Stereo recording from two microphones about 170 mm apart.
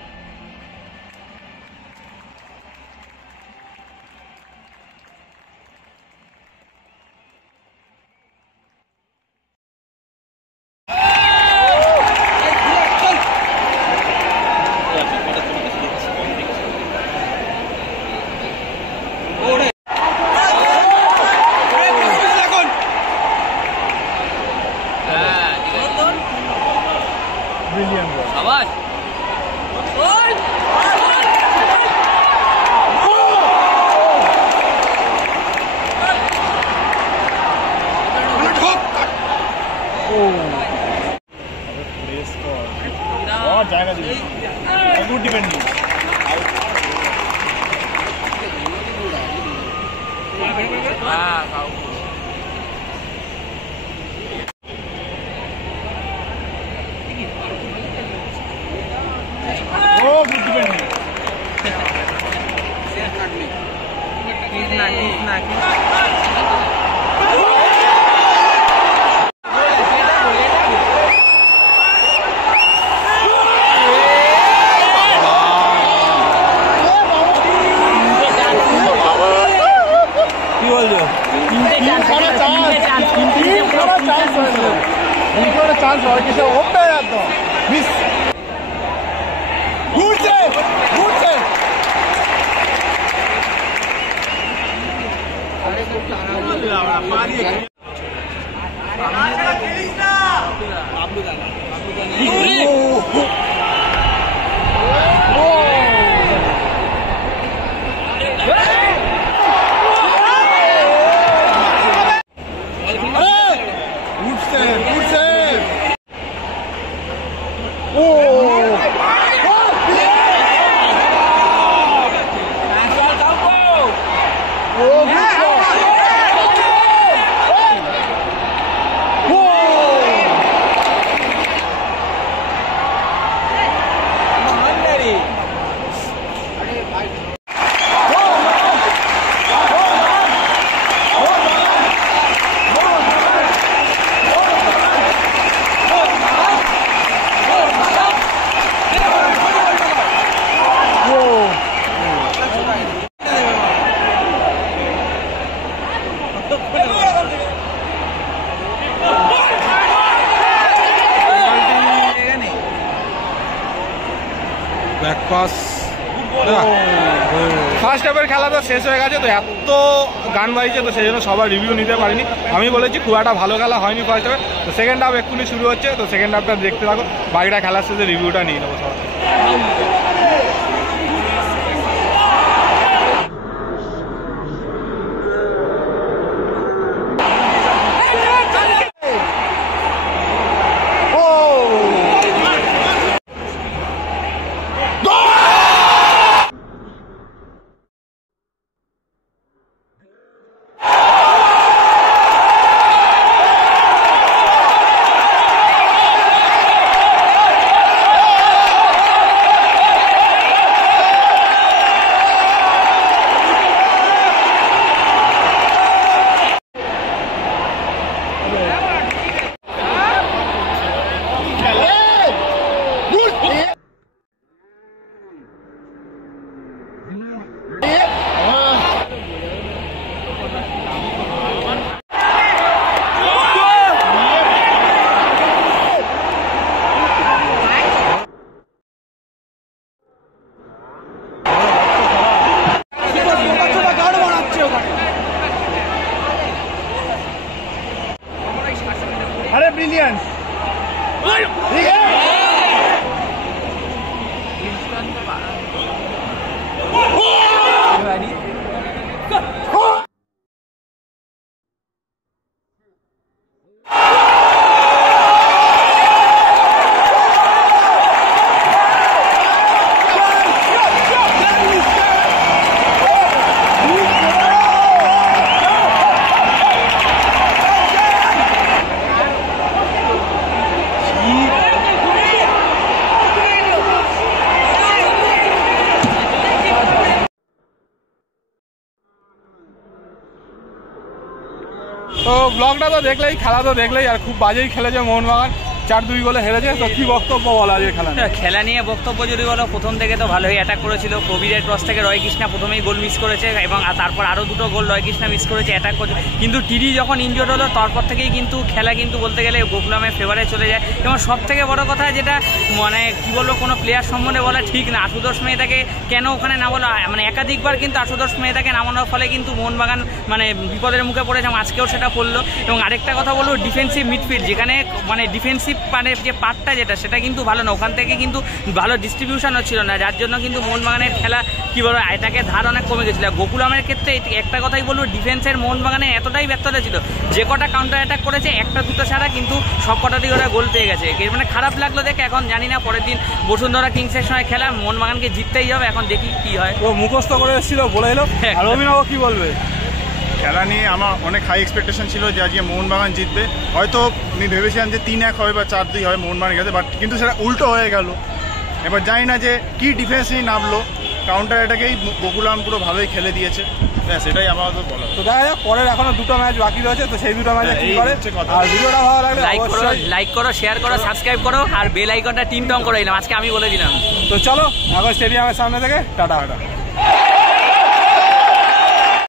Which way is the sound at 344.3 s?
5° right (ahead or behind).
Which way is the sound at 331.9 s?
5° right (ahead or behind).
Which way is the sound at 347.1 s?
15° left (ahead or behind).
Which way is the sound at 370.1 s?
5° right (ahead or behind).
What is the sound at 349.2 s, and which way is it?
Speech, 20° left (ahead or behind).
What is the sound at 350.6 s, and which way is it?
Speech, 15° right (ahead or behind).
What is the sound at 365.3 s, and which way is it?
Speech, 20° left (ahead or behind).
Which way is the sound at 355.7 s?
20° right (ahead or behind).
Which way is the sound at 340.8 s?
5° right (ahead or behind).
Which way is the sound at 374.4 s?
15° left (ahead or behind).